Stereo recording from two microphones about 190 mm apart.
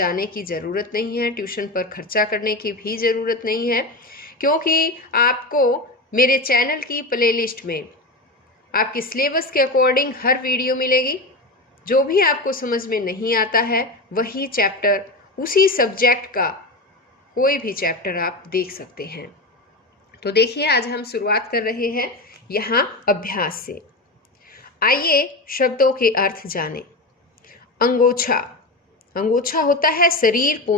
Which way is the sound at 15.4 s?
50° left (ahead or behind).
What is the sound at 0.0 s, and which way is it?
A woman's voice, 50° left (ahead or behind).